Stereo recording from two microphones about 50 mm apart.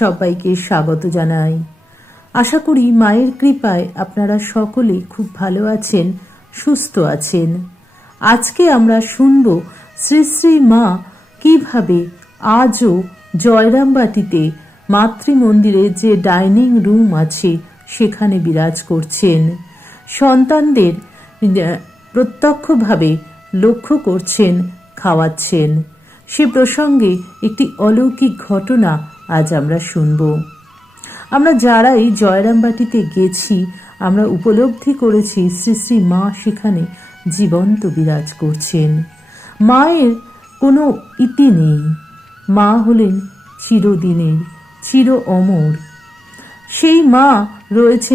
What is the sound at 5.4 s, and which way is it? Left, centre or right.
A woman's voice, left.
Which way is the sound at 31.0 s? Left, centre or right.
Left.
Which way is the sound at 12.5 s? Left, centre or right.
Left.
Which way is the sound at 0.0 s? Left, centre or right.
Left.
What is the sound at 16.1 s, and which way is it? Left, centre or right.
Speech, left.